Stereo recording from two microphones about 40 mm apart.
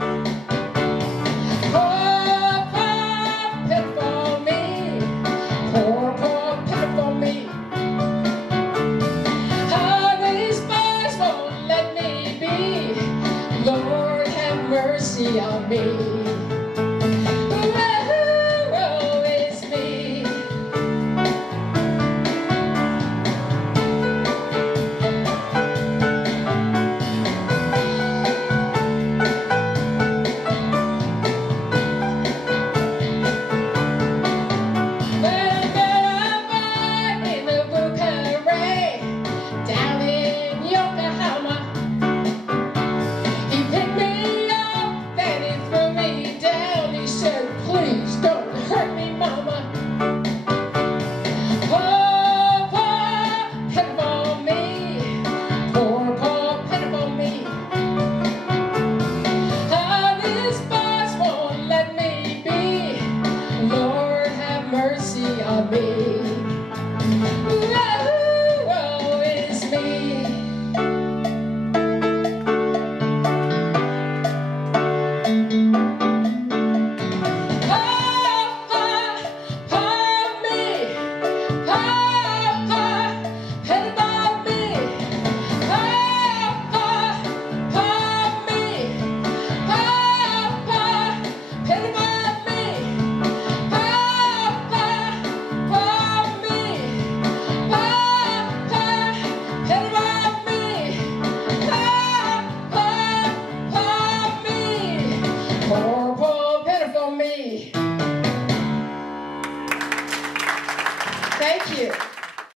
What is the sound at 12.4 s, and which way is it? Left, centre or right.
Music, centre.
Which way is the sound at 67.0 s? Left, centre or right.
Centre.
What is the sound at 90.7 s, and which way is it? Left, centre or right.
Music, centre.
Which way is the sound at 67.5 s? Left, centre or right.
Centre.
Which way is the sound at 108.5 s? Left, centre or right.
Centre.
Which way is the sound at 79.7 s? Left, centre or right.
Centre.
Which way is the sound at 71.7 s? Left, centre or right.
Centre.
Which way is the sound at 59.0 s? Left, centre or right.
Centre.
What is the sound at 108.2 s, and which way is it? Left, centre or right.
Music, left.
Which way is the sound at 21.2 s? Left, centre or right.
Centre.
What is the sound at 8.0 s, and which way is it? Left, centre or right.
Music, centre.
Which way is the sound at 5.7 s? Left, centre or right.
Left.